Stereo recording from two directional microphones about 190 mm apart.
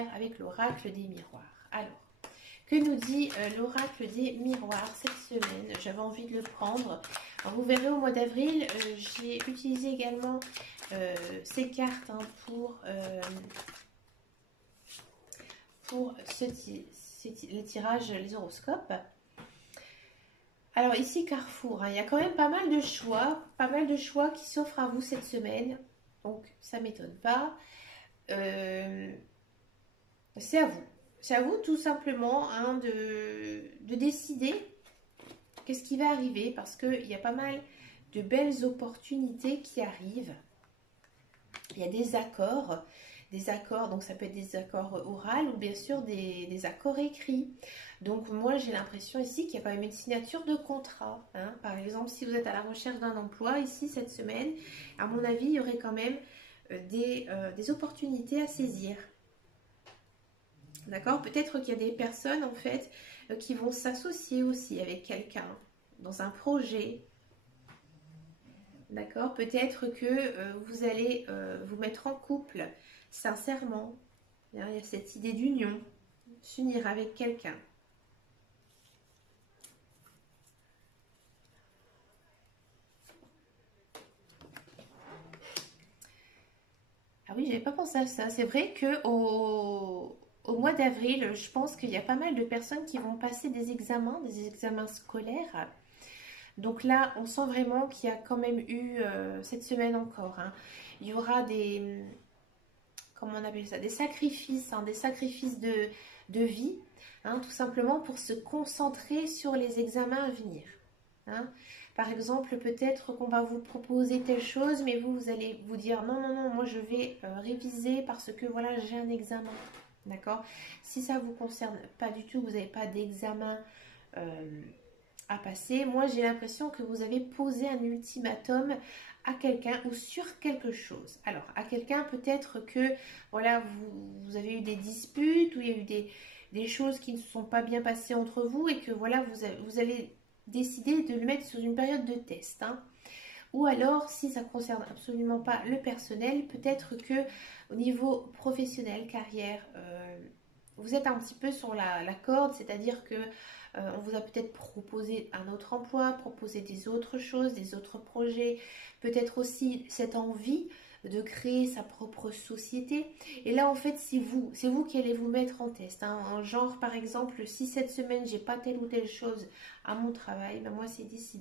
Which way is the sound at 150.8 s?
45° right (ahead or behind).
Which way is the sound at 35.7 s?
45° right (ahead or behind).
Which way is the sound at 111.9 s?
45° right (ahead or behind).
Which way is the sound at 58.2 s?
50° right (ahead or behind).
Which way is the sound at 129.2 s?
45° right (ahead or behind).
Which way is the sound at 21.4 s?
40° right (ahead or behind).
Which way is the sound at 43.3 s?
45° right (ahead or behind).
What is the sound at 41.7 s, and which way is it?
Speech, 45° right (ahead or behind).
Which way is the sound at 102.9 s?
45° right (ahead or behind).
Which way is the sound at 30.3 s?
40° right (ahead or behind).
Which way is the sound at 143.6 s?
45° right (ahead or behind).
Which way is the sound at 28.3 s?
40° right (ahead or behind).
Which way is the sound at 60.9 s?
50° right (ahead or behind).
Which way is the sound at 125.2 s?
45° right (ahead or behind).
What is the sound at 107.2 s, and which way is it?
A woman's voice, 45° right (ahead or behind).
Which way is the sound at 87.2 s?
45° right (ahead or behind).